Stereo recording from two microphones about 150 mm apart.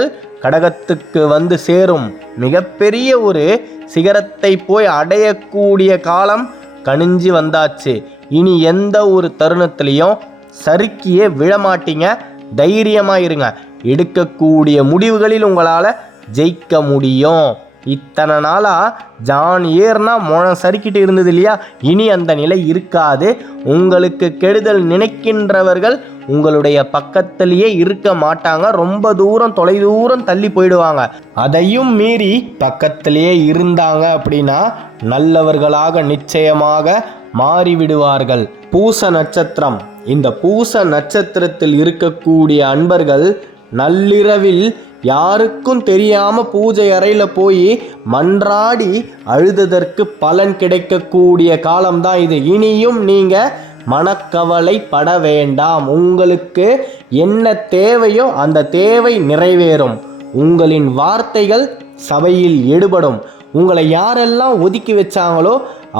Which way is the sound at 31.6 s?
60° right (ahead or behind).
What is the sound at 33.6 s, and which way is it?
Speech, 60° right (ahead or behind).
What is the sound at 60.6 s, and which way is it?
A man's voice, 40° right (ahead or behind).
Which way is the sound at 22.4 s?
20° right (ahead or behind).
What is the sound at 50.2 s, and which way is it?
A man's voice, 45° right (ahead or behind).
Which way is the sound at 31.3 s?
45° right (ahead or behind).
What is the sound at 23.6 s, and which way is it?
A man's voice, 10° left (ahead or behind).